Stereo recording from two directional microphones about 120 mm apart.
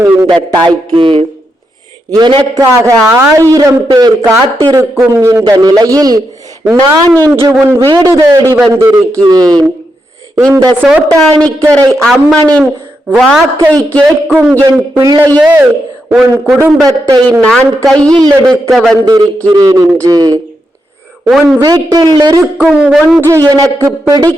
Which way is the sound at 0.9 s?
45° right (ahead or behind).